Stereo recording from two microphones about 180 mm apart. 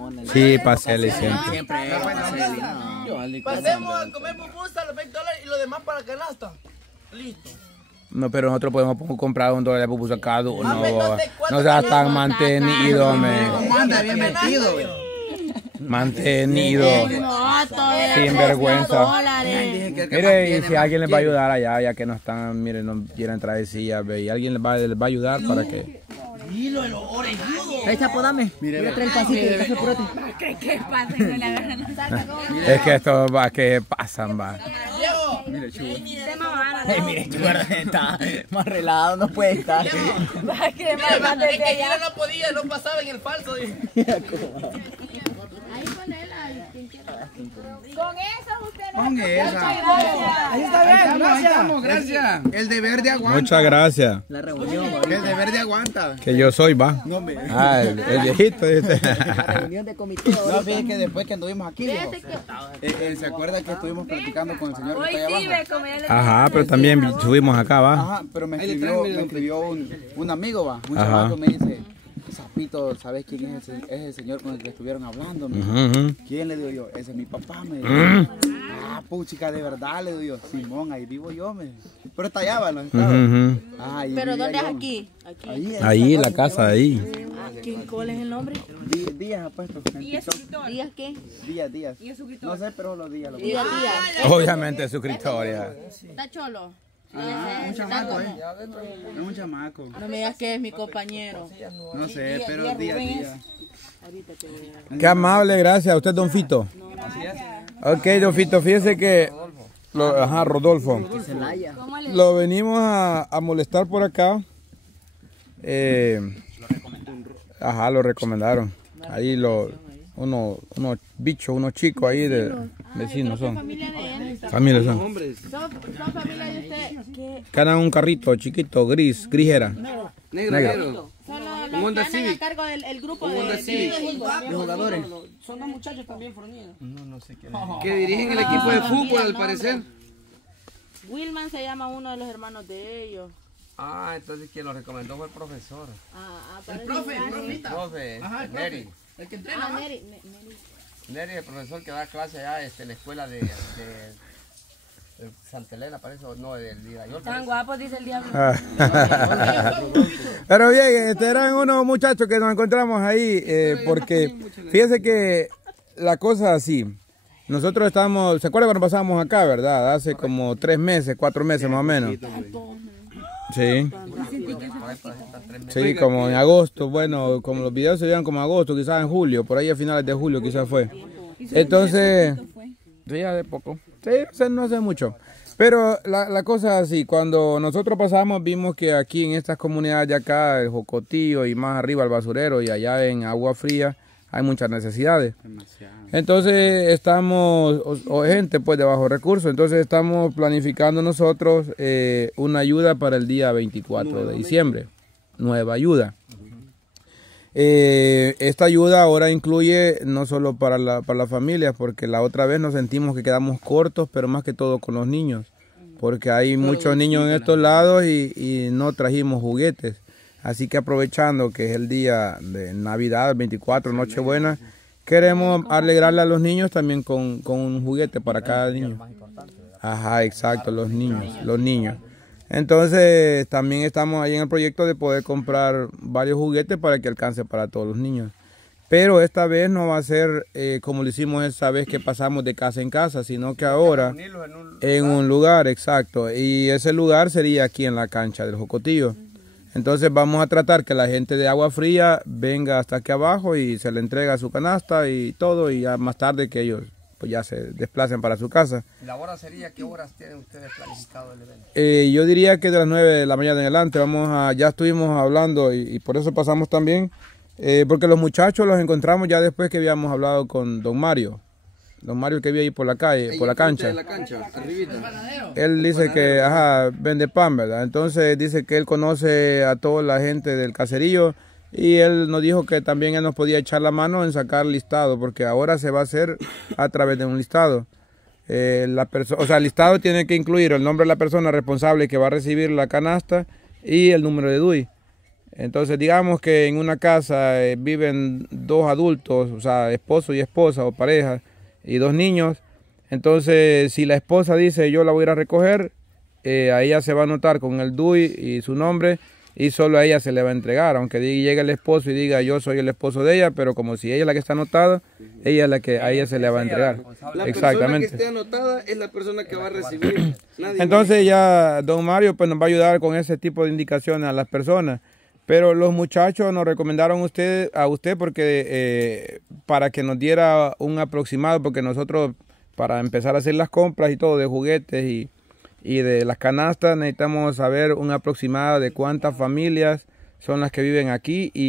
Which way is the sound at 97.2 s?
75° left (ahead or behind).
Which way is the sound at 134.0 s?
55° left (ahead or behind).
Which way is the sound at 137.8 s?
70° right (ahead or behind).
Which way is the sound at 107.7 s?
15° left (ahead or behind).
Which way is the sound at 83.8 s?
20° left (ahead or behind).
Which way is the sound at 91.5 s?
20° left (ahead or behind).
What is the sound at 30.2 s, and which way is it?
Speech, 65° right (ahead or behind).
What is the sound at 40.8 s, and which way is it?
Speech, 10° left (ahead or behind).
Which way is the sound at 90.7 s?
5° right (ahead or behind).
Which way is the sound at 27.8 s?
90° left.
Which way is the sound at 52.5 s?
75° left (ahead or behind).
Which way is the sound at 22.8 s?
20° left (ahead or behind).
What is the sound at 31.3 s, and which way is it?
A woman's voice, 50° right (ahead or behind).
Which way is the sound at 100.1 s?
55° left (ahead or behind).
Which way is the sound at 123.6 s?
40° left (ahead or behind).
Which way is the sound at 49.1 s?
65° left (ahead or behind).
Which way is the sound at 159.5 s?
20° left (ahead or behind).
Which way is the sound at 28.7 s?
60° left (ahead or behind).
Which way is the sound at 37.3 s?
80° left.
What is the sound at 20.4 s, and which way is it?
Speech, 60° left (ahead or behind).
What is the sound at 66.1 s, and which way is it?
Speech, 60° left (ahead or behind).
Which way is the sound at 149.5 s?
25° left (ahead or behind).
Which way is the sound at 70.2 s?
25° left (ahead or behind).